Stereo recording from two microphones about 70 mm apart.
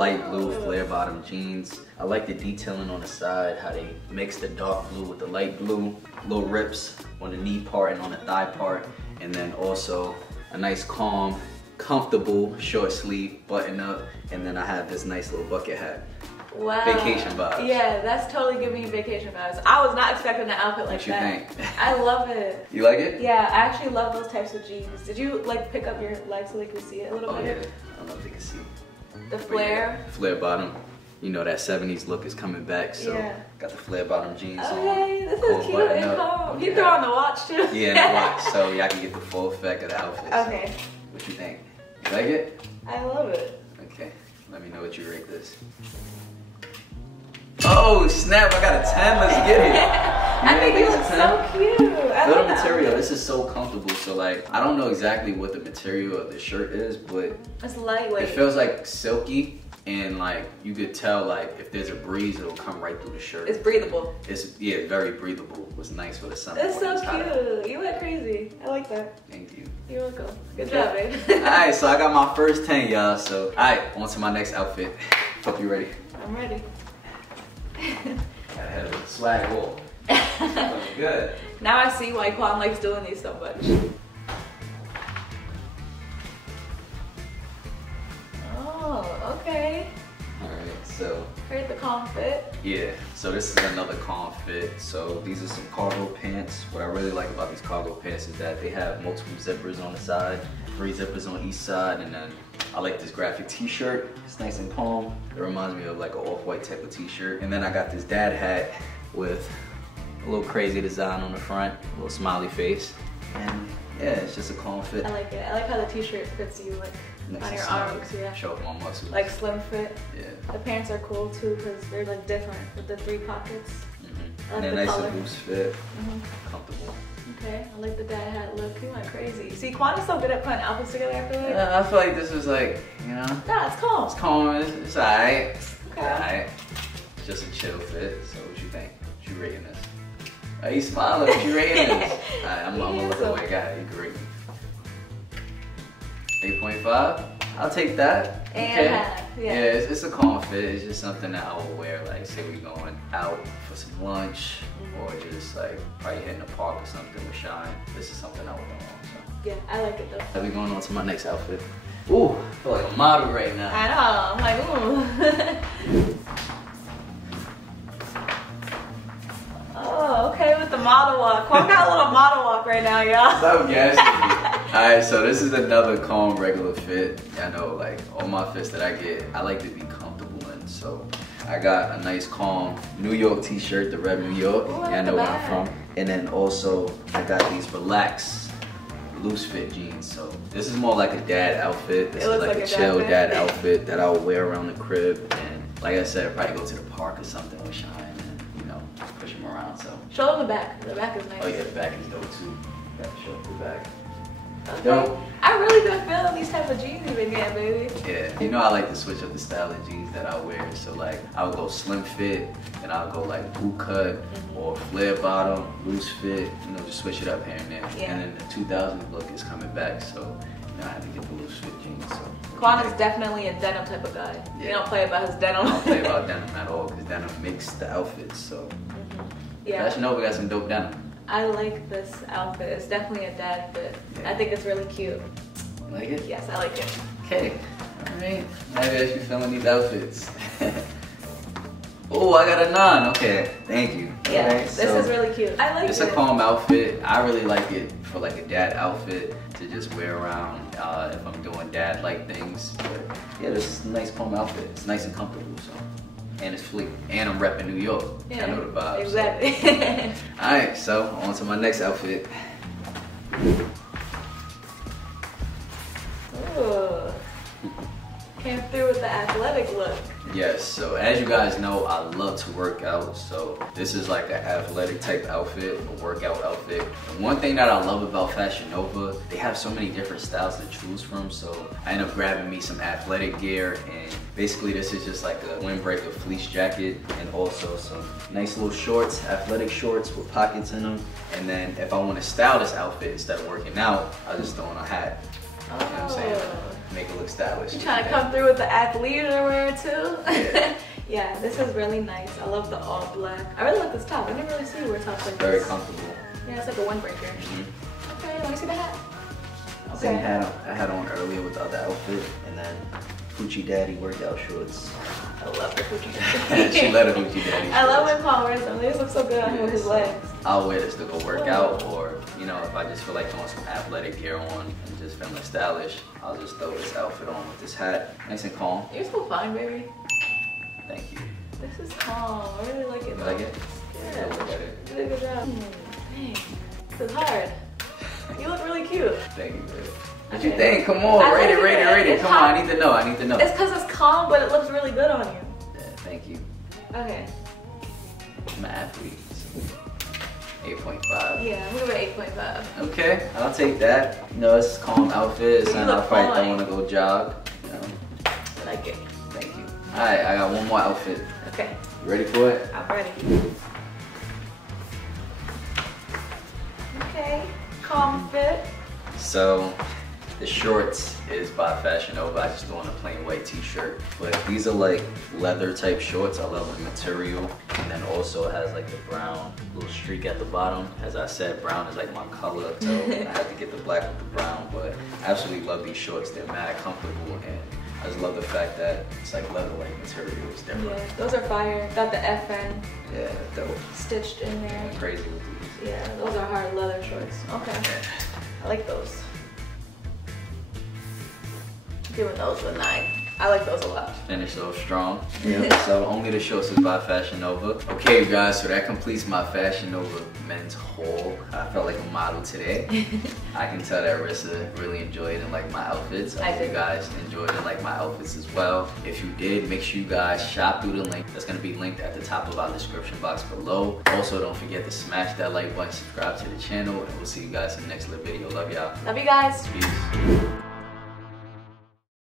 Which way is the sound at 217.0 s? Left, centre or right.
Centre.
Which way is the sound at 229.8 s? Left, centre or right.
Centre.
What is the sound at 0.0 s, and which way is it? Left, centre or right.
Speech, centre.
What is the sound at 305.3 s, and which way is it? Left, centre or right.
A woman's voice, centre.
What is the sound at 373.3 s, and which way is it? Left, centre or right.
Speech, centre.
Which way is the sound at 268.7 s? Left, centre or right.
Centre.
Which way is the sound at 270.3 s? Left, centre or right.
Centre.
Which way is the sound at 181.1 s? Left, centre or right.
Centre.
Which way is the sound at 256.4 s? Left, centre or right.
Centre.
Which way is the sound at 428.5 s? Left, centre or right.
Centre.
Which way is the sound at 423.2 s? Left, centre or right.
Centre.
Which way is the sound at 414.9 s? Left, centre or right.
Centre.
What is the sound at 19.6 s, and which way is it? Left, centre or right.
Speech, centre.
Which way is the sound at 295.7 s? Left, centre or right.
Centre.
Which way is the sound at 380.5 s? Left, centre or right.
Centre.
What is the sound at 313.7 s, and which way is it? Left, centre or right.
A woman's voice, centre.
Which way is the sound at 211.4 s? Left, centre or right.
Centre.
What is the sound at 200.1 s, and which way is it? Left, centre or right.
A woman's voice, centre.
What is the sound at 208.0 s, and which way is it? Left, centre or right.
Speech, centre.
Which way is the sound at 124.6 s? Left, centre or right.
Centre.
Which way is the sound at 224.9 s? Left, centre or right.
Centre.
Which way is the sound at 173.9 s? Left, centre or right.
Centre.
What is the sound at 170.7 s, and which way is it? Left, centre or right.
Speech, centre.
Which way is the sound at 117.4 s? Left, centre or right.
Centre.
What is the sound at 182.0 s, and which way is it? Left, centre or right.
Speech, centre.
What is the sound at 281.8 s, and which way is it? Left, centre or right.
Speech, centre.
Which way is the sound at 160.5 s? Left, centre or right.
Centre.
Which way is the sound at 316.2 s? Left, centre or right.
Centre.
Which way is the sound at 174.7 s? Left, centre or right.
Centre.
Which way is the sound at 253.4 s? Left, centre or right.
Centre.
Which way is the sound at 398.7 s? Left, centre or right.
Centre.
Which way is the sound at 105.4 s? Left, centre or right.
Centre.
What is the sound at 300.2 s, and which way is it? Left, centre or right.
Speech, centre.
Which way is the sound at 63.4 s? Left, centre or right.
Centre.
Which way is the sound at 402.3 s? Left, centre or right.
Centre.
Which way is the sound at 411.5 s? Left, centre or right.
Centre.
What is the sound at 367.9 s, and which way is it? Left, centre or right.
Speech, centre.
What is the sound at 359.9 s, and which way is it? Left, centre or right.
Speech, centre.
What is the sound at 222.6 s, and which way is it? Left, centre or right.
A woman's voice, centre.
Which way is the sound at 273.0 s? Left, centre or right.
Centre.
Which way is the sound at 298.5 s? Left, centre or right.
Centre.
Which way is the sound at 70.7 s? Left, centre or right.
Centre.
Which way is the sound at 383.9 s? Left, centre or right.
Centre.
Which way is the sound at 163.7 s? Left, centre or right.
Centre.